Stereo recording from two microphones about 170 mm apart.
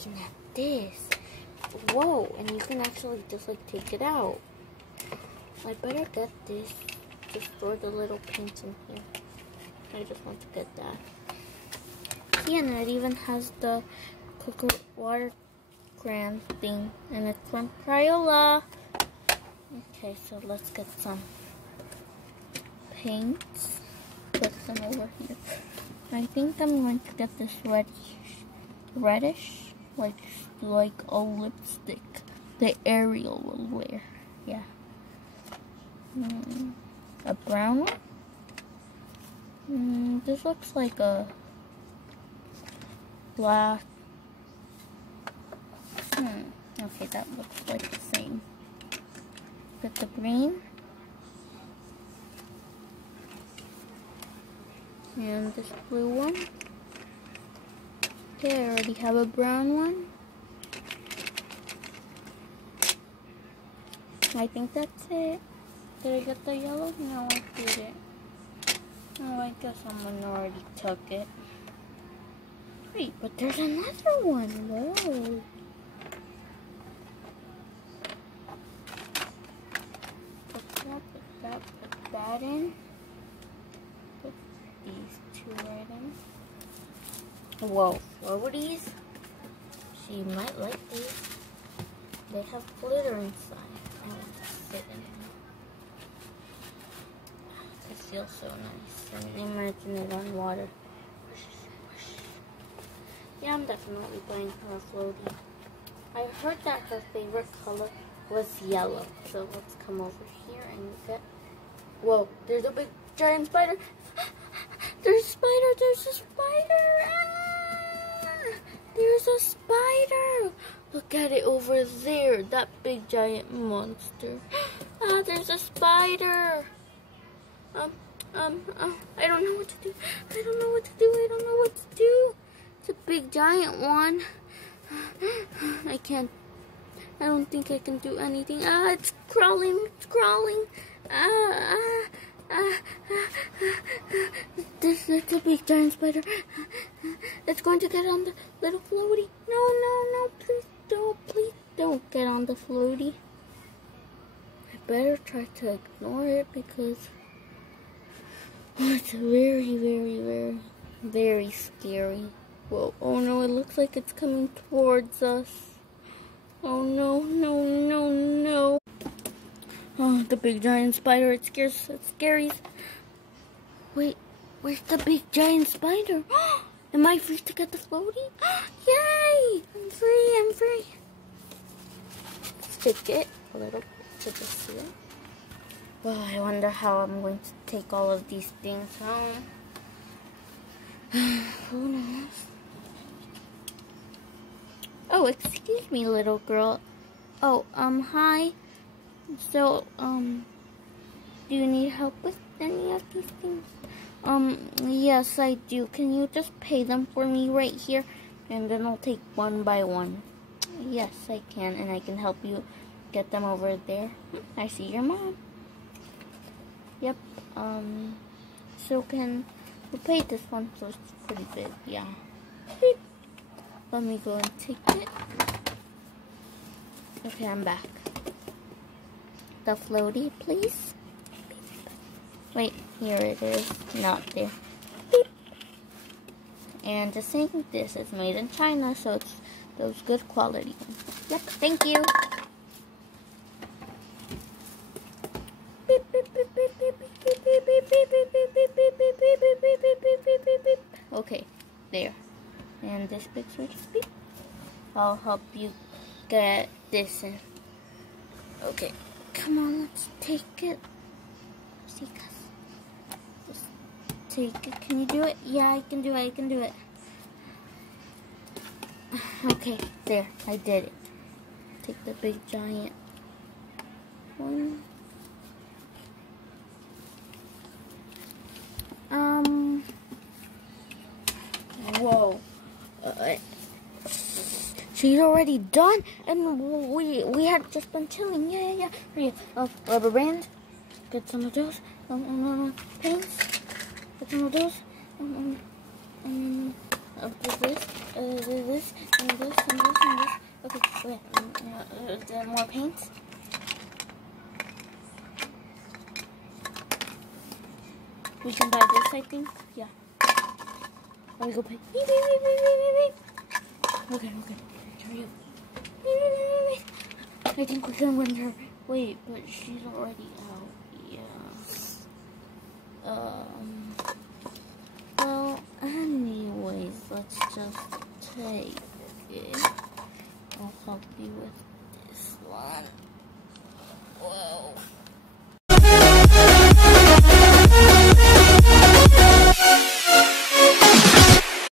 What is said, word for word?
Looking at this. Whoa, and you can actually just like take it out. I better get this to store the little pins in here. I just want to get that. Yeah, and it even has the cocoa water gram thing, and it's from Crayola. Okay, so let's get some paints. Put some over here. I think I'm going to get this reddish, reddish, like like a lipstick that Ariel will wear. Yeah. Mm, a brown one. Mm, this looks like a black. Hmm. Okay, that looks like the same. Get the green. And this blue one. Okay, I already have a brown one. I think that's it. Did I get the yellow? No, I didn't. Oh, I guess someone already took it. Wait, but there's another one. Whoa. Put that, put that, put that in. Put these two right in. Whoa, floaties? She might like these. They have glitter inside. I want to sit in them. It feels so nice. And imagine it on water. Yeah, I'm definitely buying her a floaty. I heard that her favorite color was yellow. So let's come over here and get... Whoa, there's a big giant spider. There's a spider, there's a spider. Ah, there's a spider. Look at it over there, that big giant monster. Ah, there's a spider. Um, um, um, I don't know what to do. I don't know what to do. I don't know what to do. It's a big giant one. I can't. I don't think I can do anything. Ah, it's crawling. It's crawling. Ah, ah, ah, ah, ah. This is a big giant spider. It's going to get on the little floaty. No, no, no, please don't. Please don't get on the floaty. I better try to ignore it because it's very, very, very, very scary. Whoa, oh no, it looks like it's coming towards us. Oh no, no, no, no. Oh, the big giant spider, it scares, it scaries. Wait, where's the big giant spider? Am I free to get the floaty? Yay! I'm free, I'm free. Stick it a little to the seal. Well, I wonder how I'm going to take all of these things home. Who knows? Oh, excuse me, little girl. Oh, um, hi. So, um, do you need help with any of these things? Um, yes, I do. Can you just pay them for me right here? And then I'll take one by one. Yes, I can, and I can help you get them over there. I see your mom. Yep, um, so can we pay this one, so it's pretty big, yeah. Let me go and take it. Okay, I'm back. The floaty, please. Wait, here it is, not there. And just saying, this is made in China, so it's those good quality ones. Yep, thank you. Okay, there. And this big switch, I'll help you get this in. Okay, come on, let's take it. See, just take it. Can you do it? Yeah, I can do it. I can do it. Okay, there. I did it. Take the big giant one. Um. Whoa. Uh, she's already done, and we we had just been chilling. Yeah, yeah, yeah. Uh, rubber band. Get some of those. Um, um, pins. Get some of those. Um, um, um, this, uh, this, and this, and this, and this. Okay, wait. Um, uh, uh, more paints. We can buy this, I think. Yeah. Let me go pay. Beep, beep, beep, beep, beep, beep. Okay, okay. Hurry up. Beep, beep, beep, beep. I think we can win her. Wait, but she's already out. Yeah. Um. Well, anyways, let's just take it. I'll help you with this one. Whoa.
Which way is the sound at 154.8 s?
50° left (ahead or behind).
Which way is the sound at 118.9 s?
65° left (ahead or behind).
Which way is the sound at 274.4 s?
30° left (ahead or behind).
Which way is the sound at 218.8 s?
50° left (ahead or behind).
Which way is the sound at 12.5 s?
55° left (ahead or behind).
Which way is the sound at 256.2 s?
55° left (ahead or behind).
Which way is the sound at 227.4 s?
50° left (ahead or behind).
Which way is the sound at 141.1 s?
50° left (ahead or behind).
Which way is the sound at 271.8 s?
45° left (ahead or behind).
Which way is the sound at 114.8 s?
55° left (ahead or behind).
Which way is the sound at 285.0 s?
45° left (ahead or behind).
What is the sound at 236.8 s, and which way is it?
A woman's voice, 45° left (ahead or behind).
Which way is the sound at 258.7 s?
55° left (ahead or behind).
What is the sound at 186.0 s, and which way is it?
A woman's voice, 50° left (ahead or behind).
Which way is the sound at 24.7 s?
50° left (ahead or behind).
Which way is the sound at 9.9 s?
50° left (ahead or behind).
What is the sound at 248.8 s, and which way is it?
Rodents, 50° left (ahead or behind).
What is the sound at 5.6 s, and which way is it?
Speech, 50° left (ahead or behind).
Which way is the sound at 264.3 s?
55° left (ahead or behind).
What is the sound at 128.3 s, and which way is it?
Speech, 45° left (ahead or behind).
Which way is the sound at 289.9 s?
20° left (ahead or behind).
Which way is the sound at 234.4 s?
40° left (ahead or behind).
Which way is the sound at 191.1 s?
55° left (ahead or behind).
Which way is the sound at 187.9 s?
55° left (ahead or behind).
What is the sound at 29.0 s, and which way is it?
Speech, 45° left (ahead or behind).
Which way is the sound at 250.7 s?
50° left (ahead or behind).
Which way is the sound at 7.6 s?
55° left (ahead or behind).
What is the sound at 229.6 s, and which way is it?
A woman's voice, 50° left (ahead or behind).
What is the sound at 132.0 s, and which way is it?
A woman's voice, 50° left (ahead or behind).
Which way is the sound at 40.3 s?
45° left (ahead or behind).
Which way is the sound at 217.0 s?
40° left (ahead or behind).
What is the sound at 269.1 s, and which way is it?
Speech, 45° left (ahead or behind).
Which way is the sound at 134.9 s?
50° left (ahead or behind).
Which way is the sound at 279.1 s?
45° left (ahead or behind).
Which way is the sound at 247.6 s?
45° left (ahead or behind).